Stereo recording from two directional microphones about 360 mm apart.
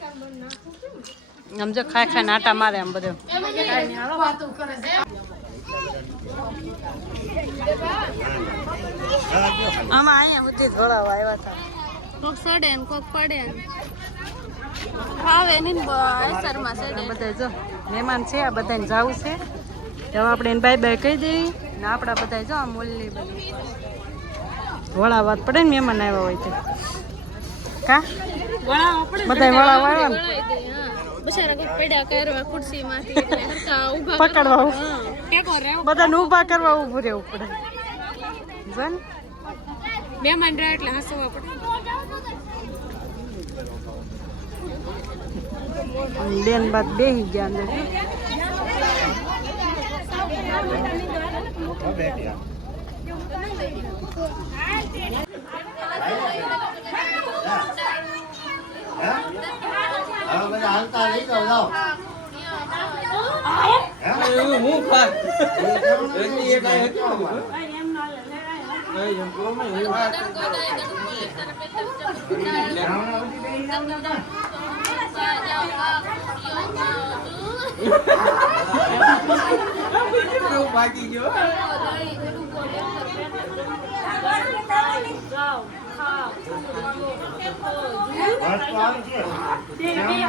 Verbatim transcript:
આમ જો ખાય ખાય નાટા મારે આમ બધું આમાં અહીંયા સુધી ધોળાવા આવ્યા હતા કોક સડે ને કોક પડે ખાવે ને અસરમાં સડે બધા જો મહેમાન છે આ બધાને જાવું છે હવે આપણે એને બાય બાય કહી દઈએ ને આપણા બધા જો આમ ઓલી બધી વળા વાત પડે ને મહેમાન આવ્યા હોય તો કા બધા વળા આવ્યા ને પકડવા બધાને ઊભા કરવા ઊભું રહેવું પડે જન મહેમાન રહે એટલે હસવા પડે બેન બાદ બેહી ગયા અંદર હાલતા લઈ જાઓ જાઓ હું ખાય એટલી એક આય હતો એમ કો મે હું વાત બાકી ગયો જાઓ ખાઓ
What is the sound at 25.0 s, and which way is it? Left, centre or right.
Speech, centre.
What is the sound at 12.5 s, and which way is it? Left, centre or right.
Speech, centre.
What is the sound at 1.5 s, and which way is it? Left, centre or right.
Speech, centre.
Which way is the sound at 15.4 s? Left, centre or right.
Centre.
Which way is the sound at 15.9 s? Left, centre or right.
Centre.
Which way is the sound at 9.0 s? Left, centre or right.
Centre.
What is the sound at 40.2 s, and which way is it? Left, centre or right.
Speech, left.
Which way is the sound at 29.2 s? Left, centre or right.
Centre.